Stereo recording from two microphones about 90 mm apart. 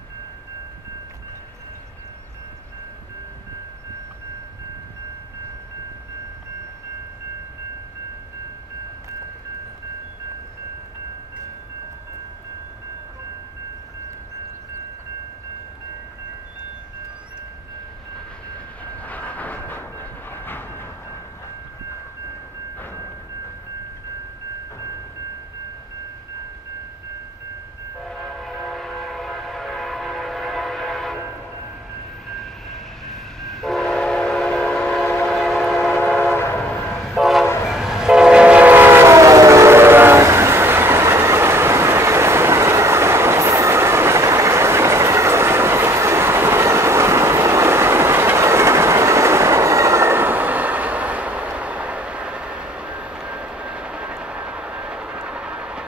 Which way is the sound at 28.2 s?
5° left (ahead or behind).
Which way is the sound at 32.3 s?
5° left (ahead or behind).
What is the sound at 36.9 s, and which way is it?
Train, centre (ahead or behind).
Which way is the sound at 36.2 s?
25° left (ahead or behind).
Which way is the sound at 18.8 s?
15° left (ahead or behind).